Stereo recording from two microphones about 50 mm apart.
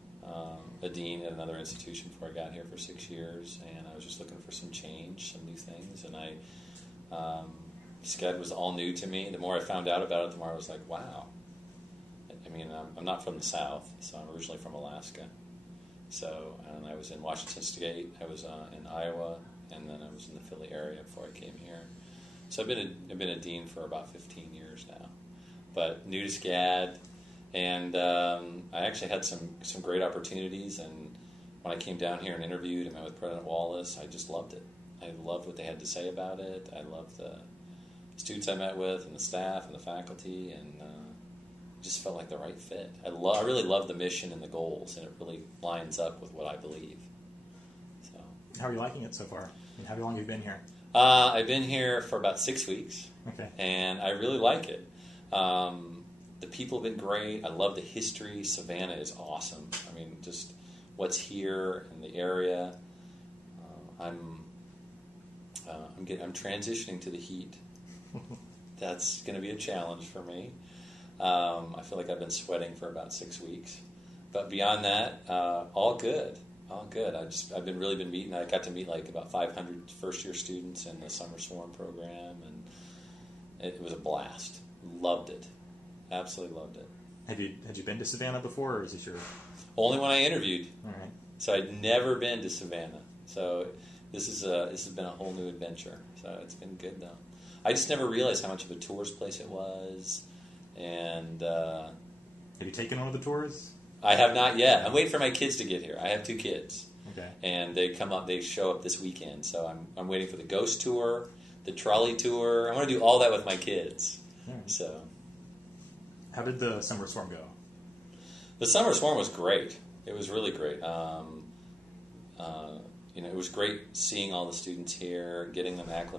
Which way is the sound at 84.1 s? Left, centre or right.
Centre.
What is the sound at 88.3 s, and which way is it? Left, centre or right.
Speech, left.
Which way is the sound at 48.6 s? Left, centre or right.
Left.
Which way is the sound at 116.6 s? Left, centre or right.
Left.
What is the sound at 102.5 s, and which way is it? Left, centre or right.
Speech, left.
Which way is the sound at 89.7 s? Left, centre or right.
Centre.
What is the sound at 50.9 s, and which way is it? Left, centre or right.
Speech, centre.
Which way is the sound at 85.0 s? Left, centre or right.
Centre.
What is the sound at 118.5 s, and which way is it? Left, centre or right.
Speech, centre.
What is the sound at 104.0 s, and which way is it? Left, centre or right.
Speech, centre.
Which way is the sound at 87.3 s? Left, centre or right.
Left.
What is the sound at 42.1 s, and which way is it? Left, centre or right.
Speech, centre.